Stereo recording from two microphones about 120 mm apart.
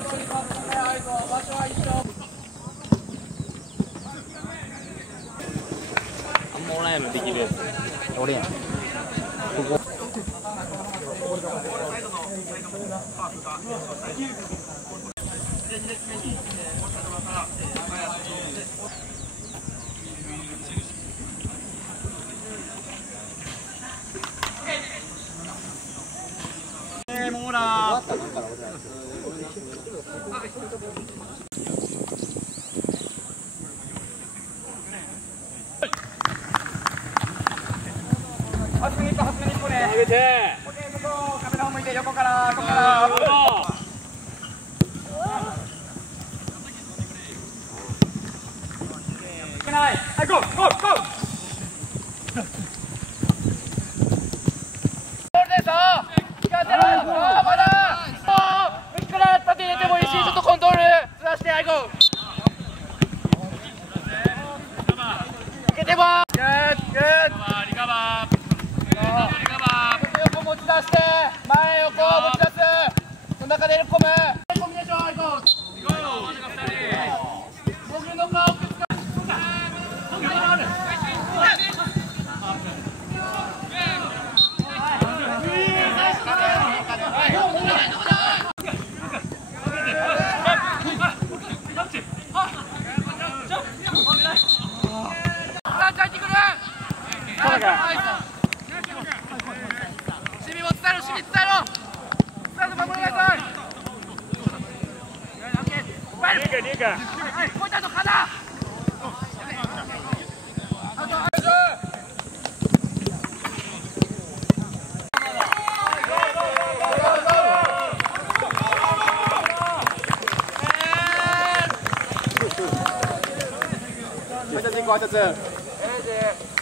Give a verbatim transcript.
മോളെ മെഡിക്കല് എവിടെയാ Go, go, go! Quay cho chị, quay cho chị.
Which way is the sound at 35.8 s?
5° left (ahead or behind).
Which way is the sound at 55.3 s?
15° left (ahead or behind).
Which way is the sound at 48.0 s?
35° right (ahead or behind).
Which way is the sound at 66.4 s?
15° left (ahead or behind).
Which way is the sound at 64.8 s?
25° right (ahead or behind).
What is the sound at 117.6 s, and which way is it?
Run, 5° left (ahead or behind).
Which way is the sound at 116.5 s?
10° left (ahead or behind).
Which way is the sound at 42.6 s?
5° left (ahead or behind).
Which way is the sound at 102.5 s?
15° left (ahead or behind).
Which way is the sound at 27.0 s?
5° left (ahead or behind).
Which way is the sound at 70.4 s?
35° left (ahead or behind).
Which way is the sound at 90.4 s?
10° left (ahead or behind).